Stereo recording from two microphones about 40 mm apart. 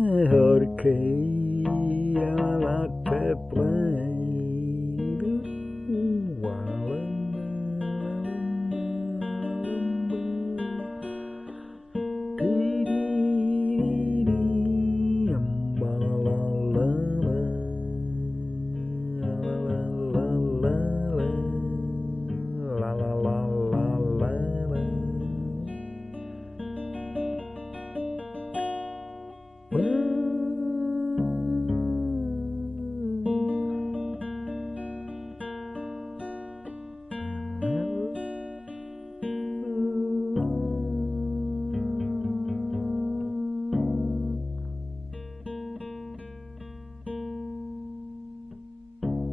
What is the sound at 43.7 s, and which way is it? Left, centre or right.
Music, centre.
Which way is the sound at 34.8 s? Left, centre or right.
Left.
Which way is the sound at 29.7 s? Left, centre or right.
Right.